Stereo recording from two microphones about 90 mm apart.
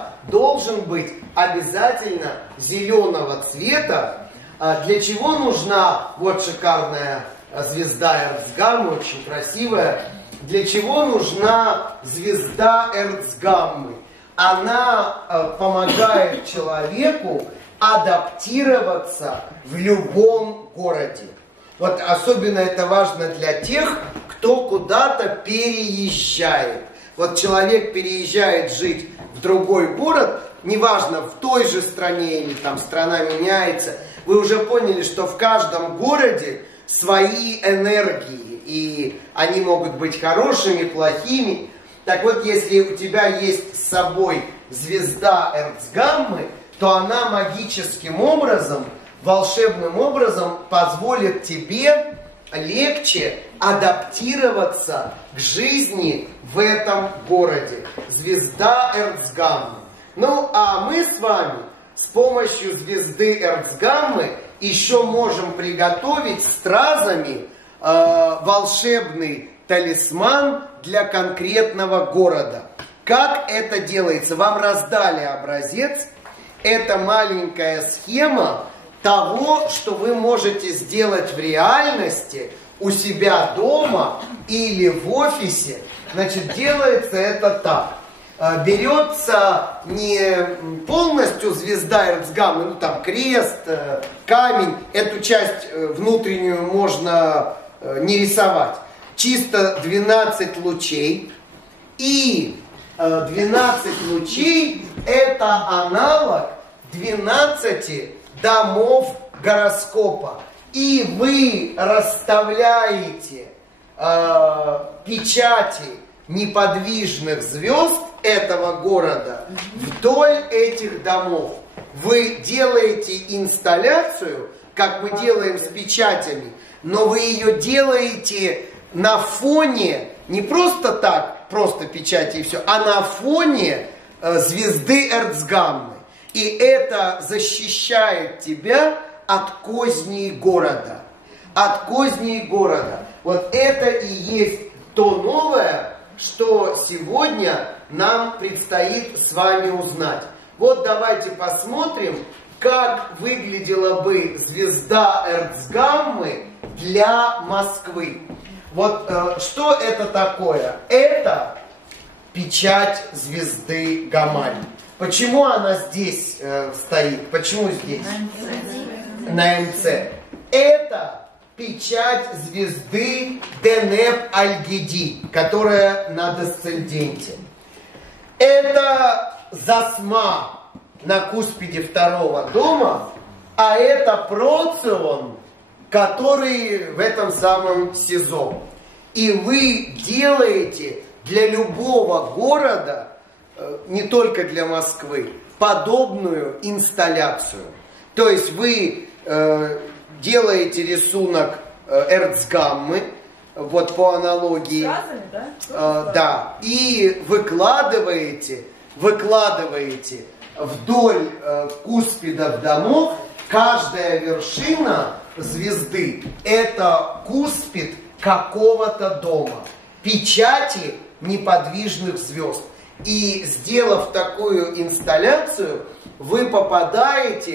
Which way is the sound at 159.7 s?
10° right (ahead or behind).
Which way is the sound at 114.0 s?
20° right (ahead or behind).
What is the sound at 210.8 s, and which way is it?
Speech, 15° right (ahead or behind).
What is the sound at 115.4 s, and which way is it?
Speech, 15° right (ahead or behind).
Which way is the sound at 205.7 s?
15° right (ahead or behind).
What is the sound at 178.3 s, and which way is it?
Speech, 15° right (ahead or behind).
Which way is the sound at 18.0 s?
15° right (ahead or behind).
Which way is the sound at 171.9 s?
15° right (ahead or behind).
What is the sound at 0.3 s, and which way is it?
A man's voice, 20° right (ahead or behind).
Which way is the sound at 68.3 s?
15° right (ahead or behind).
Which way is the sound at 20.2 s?
15° right (ahead or behind).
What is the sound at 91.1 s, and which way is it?
A man's voice, centre (ahead or behind).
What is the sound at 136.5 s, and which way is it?
Speech, 15° right (ahead or behind).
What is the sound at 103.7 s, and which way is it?
A man's voice, 20° right (ahead or behind).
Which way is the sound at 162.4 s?
15° right (ahead or behind).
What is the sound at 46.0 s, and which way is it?
A man's voice, 15° right (ahead or behind).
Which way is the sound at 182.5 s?
15° right (ahead or behind).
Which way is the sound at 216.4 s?
10° right (ahead or behind).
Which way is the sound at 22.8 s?
15° right (ahead or behind).